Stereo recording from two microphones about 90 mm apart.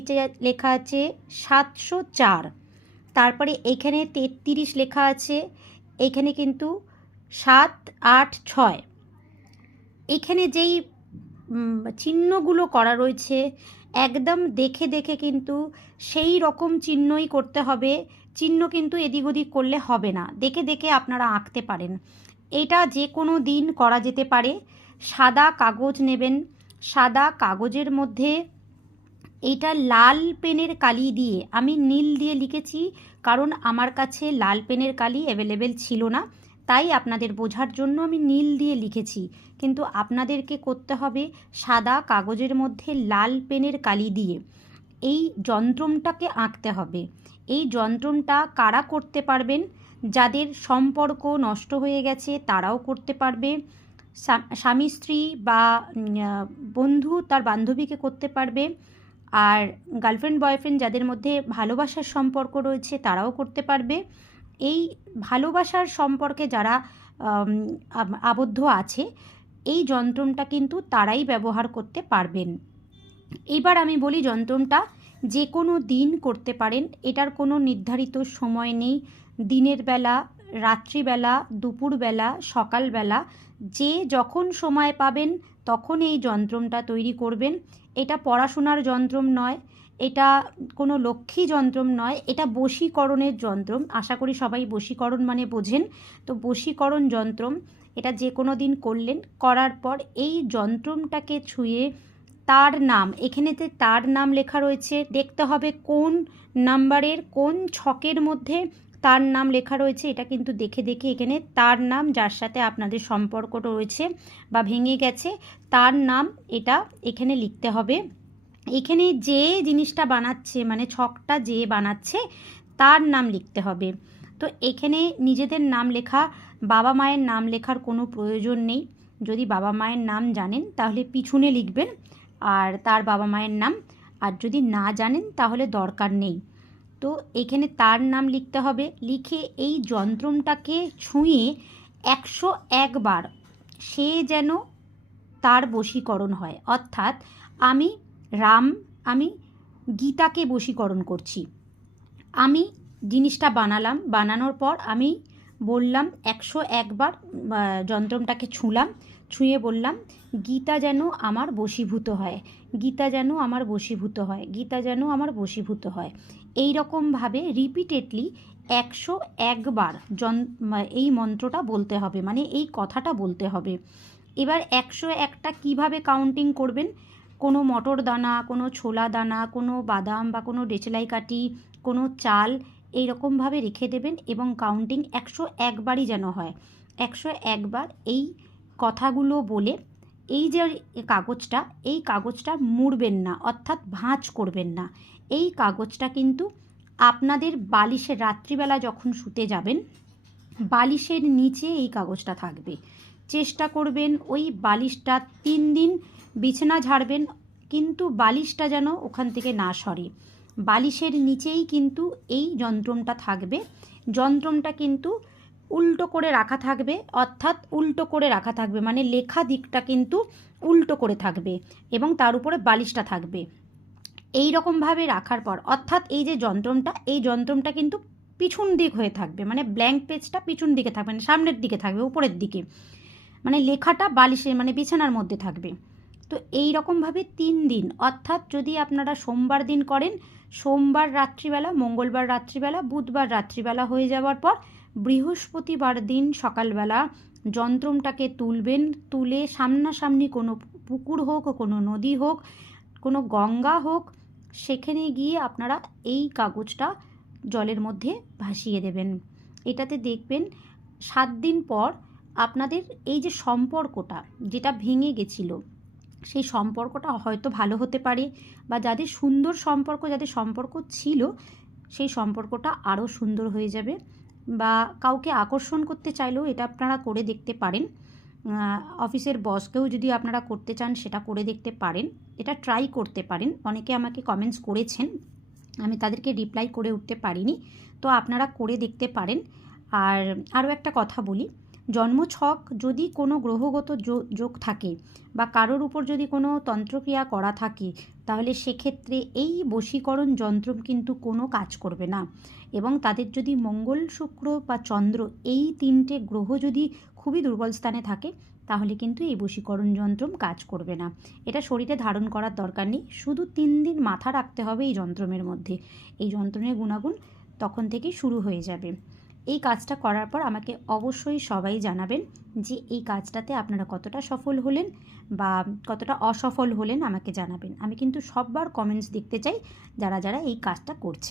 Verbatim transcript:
লেখা আছে সাতশো চার, তারপরে এখানে তেত্রিশ লেখা আছে, এখানে কিন্তু সাত আট ছয়, এখানে যেই চিহ্নগুলো করা রয়েছে একদম দেখে দেখে কিন্তু সেই রকম চিহ্নই করতে হবে, চিহ্ন কিন্তু এদিক ওদিক করলে হবে না, দেখে দেখে আপনারা আঁকতে পারেন। এটা যে কোনো দিন করা যেতে পারে। সাদা কাগজ নেবেন, সাদা কাগজের মধ্যে এইটা লাল পেনের কালি দিয়ে, আমি নীল দিয়ে লিখেছি কারণ আমার কাছে লাল পেনের কালি অ্যাভেলেবেল ছিল না, তাই আপনাদের বোঝার জন্য আমি নীল দিয়ে লিখেছি, কিন্তু আপনাদেরকে করতে হবে সাদা কাগজের মধ্যে লাল পেনের কালি দিয়ে এই যন্ত্রমটাকে আঁকতে হবে। এই যন্ত্রমটা কারা করতে পারবেন? যাদের সম্পর্ক নষ্ট হয়ে গেছে তারাও করতে পারবে, স্বামী স্ত্রী বা বন্ধু তার বান্ধবীকে করতে পারবে, আর গার্লফ্রেন্ড বয়ফ্রেন্ড যাদের মধ্যে ভালোবাসার সম্পর্ক রয়েছে তারাও করতে পারবে। এই ভালোবাসার সম্পর্কে যারা আবদ্ধ আছে এই যন্ত্রমটা কিন্তু তারাই ব্যবহার করতে পারবেন। এবার আমি বলি যন্ত্রমটা যে কোনো দিন করতে পারেন, এটার কোনো নির্ধারিত সময় নেই। দিনের বেলা, রাত্রিবেলা, দুপুরবেলা, সকালবেলা, যে যখন সময় পাবেন তখন এই যন্ত্রমটা তৈরি করবেন। এটা পড়াশোনার যন্ত্রম নয়, এটা কোনো লক্ষ্মী যন্ত্রম নয়, এটা বশীকরণের যন্ত্রম। আশা করি সবাই বশীকরণ মানে বোঝেন, তো বশীকরণ যন্ত্রম। এটা যে কোনো দিন করলেন, করার পর এই যন্ত্রমটাকে ছুঁয়ে তার নাম, এখানেতে তার নাম লেখা রয়েছে, দেখতে হবে কোন নাম্বারের কোন ছকের মধ্যে তার নাম লেখা রয়েছে, এটা কিন্তু দেখে দেখে এখানে তার নাম, যার সাথে আপনাদের সম্পর্কটা রয়েছে বা ভেঙে গেছে তার নাম এটা এখানে লিখতে হবে। এখানে যে জিনিসটা বানাচ্ছে মানে ছকটা যে বানাচ্ছে তার নাম লিখতে হবে। তো এখানে নিজেদের নাম লেখা, বাবা মায়ের নাম লেখার কোনো প্রয়োজন নেই। যদি বাবা মায়ের নাম জানেন তাহলে পিছনে লিখবেন আর তার বাবা মায়ের নাম, আর যদি না জানেন তাহলে দরকার নেই। তো এখানে তার নাম লিখতে হবে, লিখে এই যন্ত্রমটাকে ছুঁয়ে একশো একবার সে যেন তার বশীকরণ হয়। অর্থাৎ আমি রাম, আমি গীতাকে বশীকরণ করছি। আমি জিনিসটা বানালাম, বানানোর পর আমি বললাম একশো একবার যন্ত্রমটাকে ছুঁলাম, ছুঁয়ে বললাম গীতা যেন আমার বশীভূত হয়, গীতা যেন আমার বশীভূত হয়, গীতা যেন আমার বশীভূত হয়। এই রকমভাবে রিপিটেডলি একশো একবার জন এই মন্ত্রটা বলতে হবে, মানে এই কথাটা বলতে হবে। এবার একশো একটা কিভাবে কাউন্টিং করবেন, কোনো মটর দানা, কোনো ছোলা দানা, কোনো বাদাম বা কোনো ডেচেলাই কাঠি, কোনো চাল এইরকমভাবে রেখে দেবেন এবং কাউন্টিং একশো একবারই যেন হয়। একশো একবার এই কথাগুলো বলে এই যে কাগজটা, এই কাগজটা মুড়বেন না, অর্থাৎ ভাঁজ করবেন না। এই কাগজটা কিন্তু আপনাদের বালিশের, রাত্রিবেলা যখন শুতে যাবেন বালিশের নিচে এই কাগজটা থাকবে। চেষ্টা করবেন ওই বালিশটা তিন দিন বিছানা ঝাড়বেন কিন্তু বালিশটা যেন ওখান থেকে না সরে। বালিশের নিচেই কিন্তু এই যন্ত্রটা থাকবে। যন্ত্রটা কিন্তু উল্টো করে রাখা থাকবে, অর্থাৎ উল্টো করে রাখা থাকবে মানে লেখা দিকটা কিন্তু উল্টো করে থাকবে এবং তার উপরে বালিশটা থাকবে। এই রকমভাবে রাখার পর, অর্থাৎ এই যে যন্ত্রটা, এই যন্ত্রটা কিন্তু পিছন দিক হয়ে থাকবে, মানে ব্ল্যাঙ্ক পেজটা পিছন দিকে থাকবে, মানে সামনের দিকে থাকবে, উপরের দিকে, মানে লেখাটা বালিশের মানে বিছানার মধ্যে থাকবে। তো এই রকমভাবে তিন দিন, অর্থাৎ যদি আপনারা সোমবার দিন করেন, সোমবার রাত্রিবেলা, মঙ্গলবার রাত্রিবেলা, বুধবার রাত্রিবেলা হয়ে যাওয়ার পর বৃহস্পতিবার দিন সকালবেলা যন্ত্রটাকে তুলবেন। তুলে সামনাসামনি কোনো পুকুর হোক, কোনো নদী হোক, কোনো গঙ্গা হোক, সেখানে গিয়ে আপনারা এই কাগজটা জলের মধ্যে ভাসিয়ে দেবেন। এটাতে দেখবেন সাত দিন পর আপনাদের এই যে সম্পর্কটা যেটা ভেঙে গেছিলো, সেই সম্পর্কটা হয়তো ভালো হতে পারে, বা যাদের সুন্দর সম্পর্ক, যাদের সম্পর্ক ছিল সেই সম্পর্কটা আরও সুন্দর হয়ে যাবে। বা কাউকে আকর্ষণ করতে চাইলেও এটা আপনারা করে দেখতে পারেন। অফিসের বসকেও যদি আপনারা করতে চান সেটা করে দেখতে পারেন, এটা ট্রাই করতে পারেন। অনেকে আমাকে কমেন্টস করেছেন, আমি তাদেরকে রিপ্লাই করে উঠতে পারিনি, তো আপনারা করে দেখতে পারেন। আর আরও একটা কথা বলি, জন্মছক যদি কোনো গ্রহগত যোগ থাকে বা কারোর উপর যদি কোনো তন্ত্রক্রিয়া করা থাকে, তাহলে সেক্ষেত্রে এই বশীকরণ যন্ত্র কিন্তু কোনো কাজ করবে না। এবং তাদের যদি মঙ্গল, শুক্র বা চন্দ্র এই তিনটে গ্রহ যদি খুবই দুর্বল স্থানে থাকে, তাহলে কিন্তু এই বশীকরণ যন্ত্র কাজ করবে না। এটা শরীরে ধারণ করার দরকার নেই, শুধু তিন দিন মাথা রাখতে হবে এই যন্ত্রের মধ্যে। এই যন্ত্রের গুণাগুণ তখন থেকেই শুরু হয়ে যাবে। এই কাজটা করার পর আমাকে অবশ্যই সবাই জানাবেন যে এই কাজটাতে আপনারা কতটা সফল হলেন বা কতটা অসফল হলেন, আমাকে জানাবেন। আমি কিন্তু সববার কমেন্টস দেখতে চাই যারা যারা এই কাজটা করছে।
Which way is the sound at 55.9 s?
15° right (ahead or behind).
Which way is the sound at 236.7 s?
25° right (ahead or behind).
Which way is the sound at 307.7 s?
30° right (ahead or behind).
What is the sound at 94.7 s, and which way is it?
A woman's voice, 25° right (ahead or behind).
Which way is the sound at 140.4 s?
30° right (ahead or behind).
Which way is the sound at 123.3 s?
30° right (ahead or behind).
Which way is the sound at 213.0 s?
30° right (ahead or behind).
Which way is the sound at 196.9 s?
30° right (ahead or behind).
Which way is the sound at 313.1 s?
25° right (ahead or behind).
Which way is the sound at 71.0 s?
25° right (ahead or behind).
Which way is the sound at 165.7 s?
25° right (ahead or behind).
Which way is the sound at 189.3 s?
25° right (ahead or behind).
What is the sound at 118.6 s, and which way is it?
A woman's voice, 30° right (ahead or behind).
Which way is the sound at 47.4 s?
30° right (ahead or behind).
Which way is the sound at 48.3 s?
30° right (ahead or behind).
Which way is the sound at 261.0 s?
25° right (ahead or behind).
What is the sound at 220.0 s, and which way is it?
A woman's voice, 20° right (ahead or behind).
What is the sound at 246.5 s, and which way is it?
Speech, 30° right (ahead or behind).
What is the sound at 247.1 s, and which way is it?
A woman's voice, 20° right (ahead or behind).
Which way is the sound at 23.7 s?
35° right (ahead or behind).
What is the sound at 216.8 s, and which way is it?
A woman's voice, 30° right (ahead or behind).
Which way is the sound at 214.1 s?
25° right (ahead or behind).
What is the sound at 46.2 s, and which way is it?
A woman's voice, 30° right (ahead or behind).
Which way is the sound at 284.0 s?
35° right (ahead or behind).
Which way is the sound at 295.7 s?
25° right (ahead or behind).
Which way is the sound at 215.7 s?
20° right (ahead or behind).